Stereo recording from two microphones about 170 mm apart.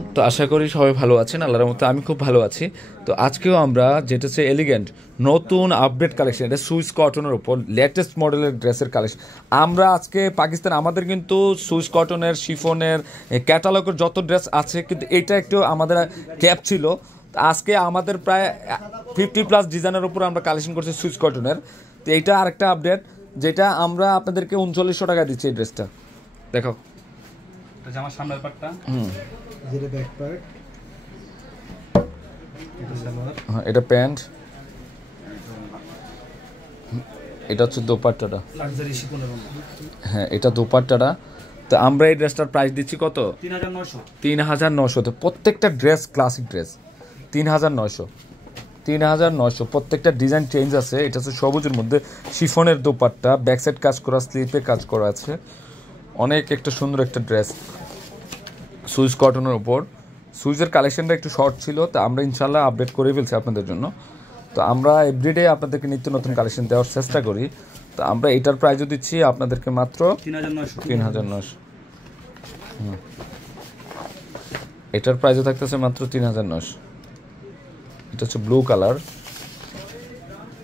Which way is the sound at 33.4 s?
15° left (ahead or behind).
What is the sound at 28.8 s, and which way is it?
Speech, 10° left (ahead or behind).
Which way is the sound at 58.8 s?
10° left (ahead or behind).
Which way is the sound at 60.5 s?
10° left (ahead or behind).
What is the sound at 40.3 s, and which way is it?
Speech, 20° left (ahead or behind).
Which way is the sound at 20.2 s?
10° left (ahead or behind).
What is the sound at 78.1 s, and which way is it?
Speech, 10° left (ahead or behind).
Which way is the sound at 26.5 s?
10° left (ahead or behind).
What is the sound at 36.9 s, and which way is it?
Speech, 25° left (ahead or behind).